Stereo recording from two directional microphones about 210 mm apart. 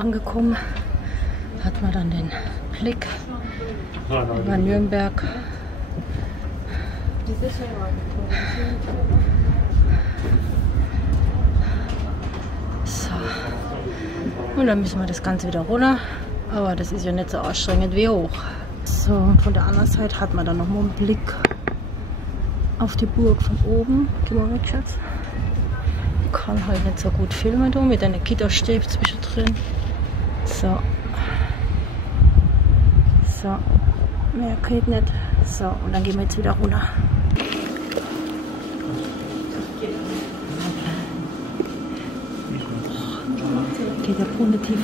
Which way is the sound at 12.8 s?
Centre (ahead or behind).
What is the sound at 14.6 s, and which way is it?
Speech, centre (ahead or behind).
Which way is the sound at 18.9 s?
15° right (ahead or behind).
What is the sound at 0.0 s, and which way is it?
Speech, 10° right (ahead or behind).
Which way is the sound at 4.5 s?
Centre (ahead or behind).